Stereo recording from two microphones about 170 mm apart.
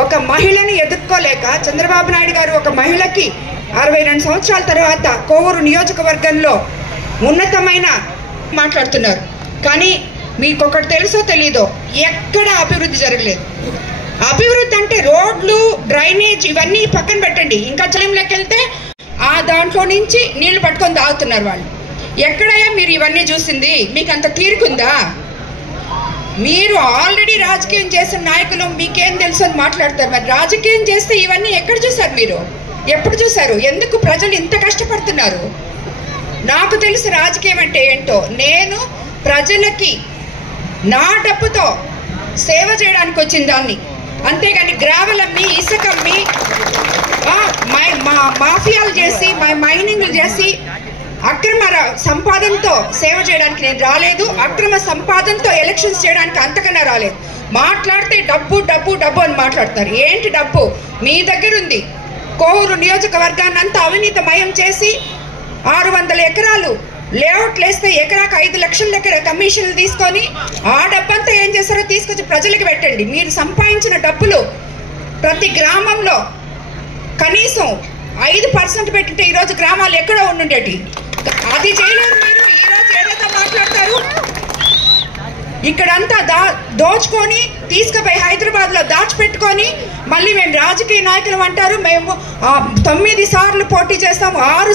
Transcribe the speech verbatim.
ఒక మహిళని ఎదుర్కోలేక చంద్రబాబు నాయుడు గారు ఒక మహిళకి అరవై రెండు సంవత్సరాల తర్వాత కోవూరు నియోజకవర్గంలో ఉన్నతమైన మాట్లాడుతున్నారు. కానీ మీకు ఒకటి తెలుసో తెలీదో, ఎక్కడ అభివృద్ధి జరగలేదు. అభివృద్ధి అంటే రోడ్లు, డ్రైనేజ్ ఇవన్నీ పక్కన పెట్టండి. ఇంకా చలంలోకి వెళ్తే ఆ దాంట్లో నుంచి నీళ్లు పట్టుకొని తాగుతున్నారు వాళ్ళు. ఎక్కడయ్యా మీరు ఇవన్నీ చూసింది? మీకు అంత తీరుకుందా? మీరు ఆల్రెడీ రాజకీయం చేసిన నాయకులు మీకేం తెలుసు అని మాట్లాడతారు. మరి రాజకీయం చేస్తే ఇవన్నీ ఎక్కడ చూసారు మీరు? ఎప్పుడు చూసారు? ఎందుకు ప్రజలు ఇంత కష్టపడుతున్నారు? నాకు తెలుసు రాజకీయం అంటే ఏంటో. నేను ప్రజలకి నా డబ్బుతో సేవ చేయడానికి వచ్చిన దాన్ని, అంతేగాని గ్రావెల్ అమ్మి, ఇసుక అమ్మి, మా మాఫియాలు చేసి, మా మైనింగ్లు చేసి అక్రమ సంపాదనతో సేవ చేయడానికి నేను రాలేదు. అక్రమ సంపాదనతో ఎలక్షన్స్ చేయడానికి అంతకన్నా రాలేదు. మాట్లాడితే డబ్బు డబ్బు డబ్బు అని మాట్లాడతారు. ఏంటి డబ్బు? మీ దగ్గర ఉంది. కోవూరు నియోజకవర్గాన్ని అంతా అవినీతిమయం చేసి ఆరు వందల ఎకరాలు లేఅవుట్లు వేస్తే ఎకరాకు ఐదు లక్షల దగ్గర కమిషన్లు తీసుకొని ఆ డబ్బంతా ఏం చేస్తారో తీసుకొచ్చి ప్రజలకు పెట్టండి. మీరు సంపాదించిన డబ్బులు ప్రతి గ్రామంలో కనీసం ఐదు పర్సెంట్ పెట్టింటే ఈరోజు గ్రామాలు ఎక్కడో ఉండుండేటి. అది చేయలేదు మీరు. ఈరోజు ఏదైతే మాట్లాడతారు, ఇక్కడంతా దా దోచుకొని తీసుకుపోయి హైదరాబాద్లో దాచిపెట్టుకొని మళ్ళీ మేము రాజకీయ నాయకులు అంటారు. మేము తొమ్మిది సార్లు పోటీ చేస్తాము, ఆరు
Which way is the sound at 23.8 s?
45° left (ahead or behind).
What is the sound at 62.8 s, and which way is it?
A woman's voice, 45° left (ahead or behind).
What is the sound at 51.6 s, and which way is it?
A woman's voice, 45° left (ahead or behind).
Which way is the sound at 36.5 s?
45° left (ahead or behind).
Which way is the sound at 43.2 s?
45° left (ahead or behind).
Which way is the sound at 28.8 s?
45° left (ahead or behind).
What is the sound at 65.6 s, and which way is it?
A woman's voice, 45° left (ahead or behind).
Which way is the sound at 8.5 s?
40° left (ahead or behind).